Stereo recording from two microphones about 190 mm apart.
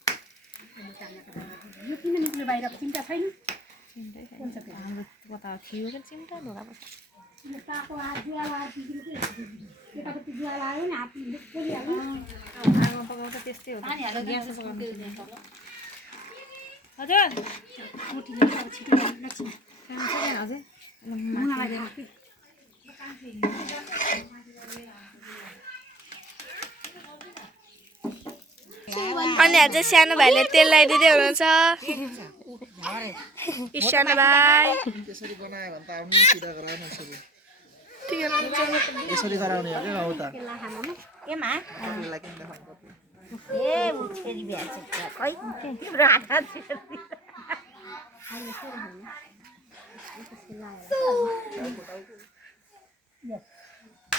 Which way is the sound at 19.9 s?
20° left (ahead or behind).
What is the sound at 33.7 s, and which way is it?
Speech, 10° right (ahead or behind).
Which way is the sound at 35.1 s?
50° right (ahead or behind).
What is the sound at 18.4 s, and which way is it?
Speech, 35° left (ahead or behind).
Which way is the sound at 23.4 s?
35° left (ahead or behind).